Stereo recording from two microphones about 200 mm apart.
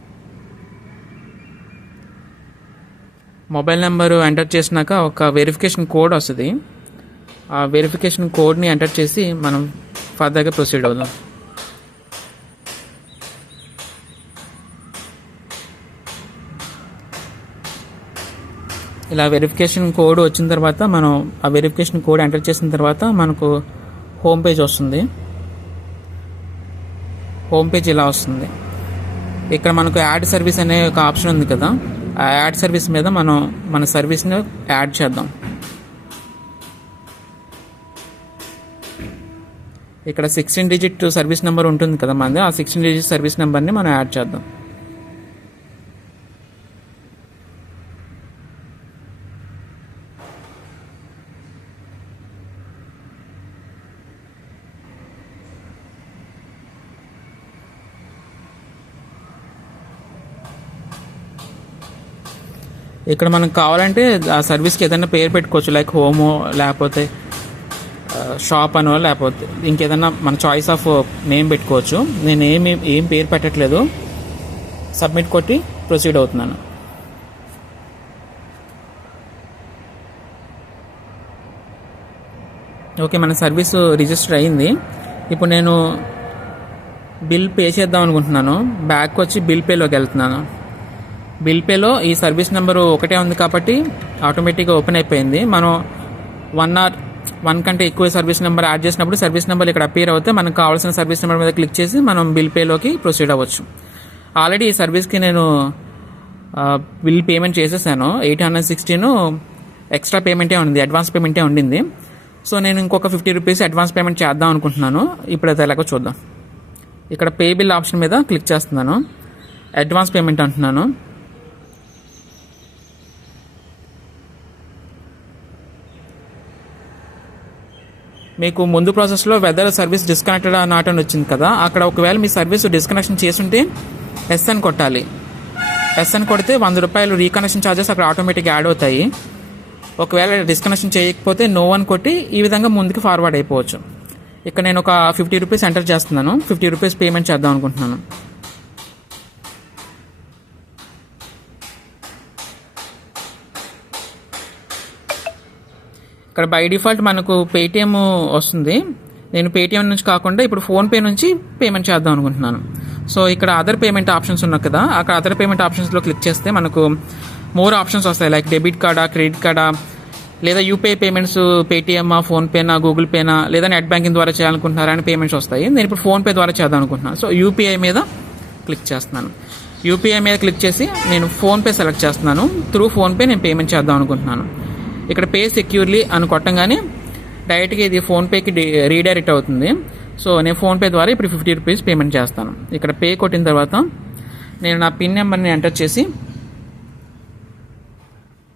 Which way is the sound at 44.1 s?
10° left (ahead or behind).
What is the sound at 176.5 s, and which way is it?
Speech, 5° left (ahead or behind).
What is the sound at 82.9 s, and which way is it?
Speech, 15° left (ahead or behind).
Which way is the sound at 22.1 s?
15° left (ahead or behind).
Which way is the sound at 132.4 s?
15° left (ahead or behind).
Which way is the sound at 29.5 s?
10° left (ahead or behind).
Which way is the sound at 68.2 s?
15° left (ahead or behind).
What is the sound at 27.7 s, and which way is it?
Speech, 10° left (ahead or behind).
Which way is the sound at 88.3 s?
15° left (ahead or behind).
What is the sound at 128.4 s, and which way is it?
Speech, 15° left (ahead or behind).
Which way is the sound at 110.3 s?
10° left (ahead or behind).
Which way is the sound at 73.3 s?
15° left (ahead or behind).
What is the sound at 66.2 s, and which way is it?
Speech, 20° left (ahead or behind).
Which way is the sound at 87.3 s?
10° left (ahead or behind).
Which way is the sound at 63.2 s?
20° left (ahead or behind).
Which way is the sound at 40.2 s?
10° left (ahead or behind).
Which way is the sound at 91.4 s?
5° left (ahead or behind).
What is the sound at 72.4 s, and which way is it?
Speech, 90° left.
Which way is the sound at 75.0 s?
25° left (ahead or behind).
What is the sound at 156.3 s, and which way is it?
Speech, 5° left (ahead or behind).